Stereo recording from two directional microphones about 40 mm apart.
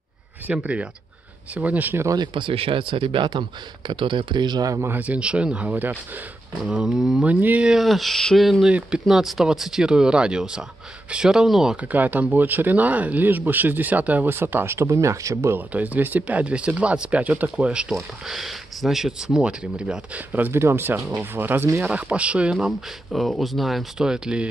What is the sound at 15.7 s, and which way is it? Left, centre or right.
Speech, right.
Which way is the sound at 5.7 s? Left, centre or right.
Right.